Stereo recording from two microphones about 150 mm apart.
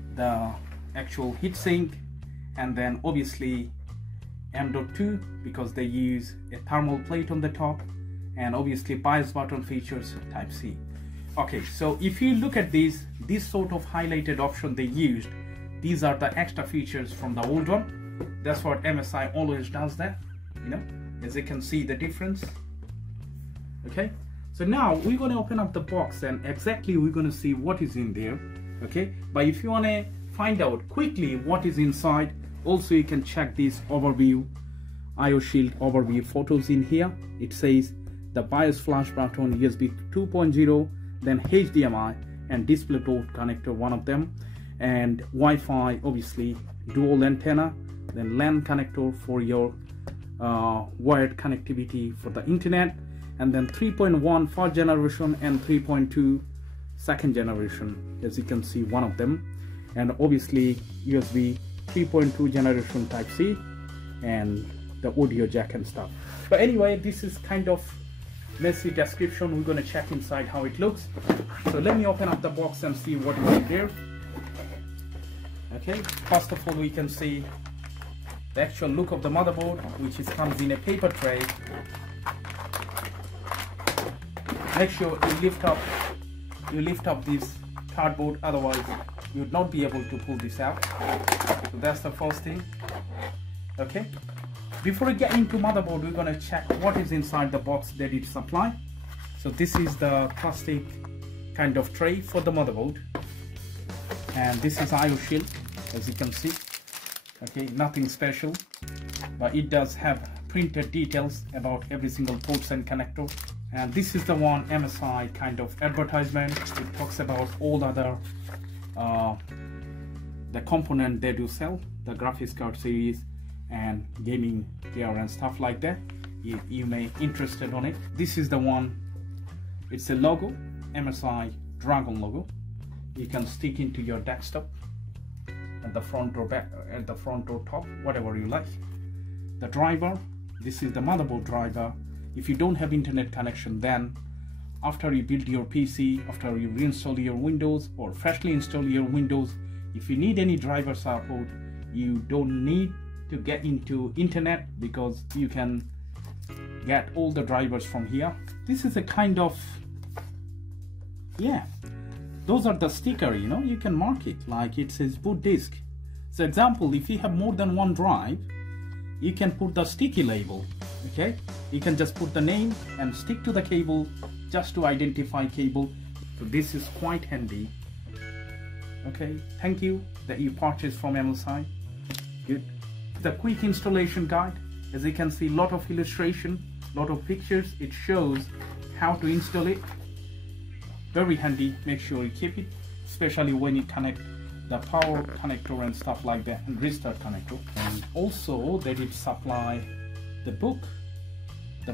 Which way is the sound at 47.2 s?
25° left (ahead or behind).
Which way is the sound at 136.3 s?
55° left (ahead or behind).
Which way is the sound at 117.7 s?
50° left (ahead or behind).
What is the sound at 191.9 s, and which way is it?
Speech, 40° left (ahead or behind).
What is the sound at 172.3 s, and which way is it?
Speech, 25° left (ahead or behind).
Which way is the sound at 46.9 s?
Centre (ahead or behind).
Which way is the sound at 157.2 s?
40° left (ahead or behind).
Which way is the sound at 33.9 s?
30° left (ahead or behind).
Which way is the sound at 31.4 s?
20° left (ahead or behind).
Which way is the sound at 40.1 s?
25° left (ahead or behind).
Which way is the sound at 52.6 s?
25° left (ahead or behind).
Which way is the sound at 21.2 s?
5° left (ahead or behind).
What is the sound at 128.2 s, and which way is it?
Speech, 55° left (ahead or behind).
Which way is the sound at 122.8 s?
45° left (ahead or behind).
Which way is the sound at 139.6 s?
45° left (ahead or behind).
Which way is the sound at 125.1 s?
45° left (ahead or behind).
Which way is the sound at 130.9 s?
45° left (ahead or behind).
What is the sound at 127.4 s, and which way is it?
Speech, 40° left (ahead or behind).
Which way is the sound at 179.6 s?
20° left (ahead or behind).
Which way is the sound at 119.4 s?
Centre (ahead or behind).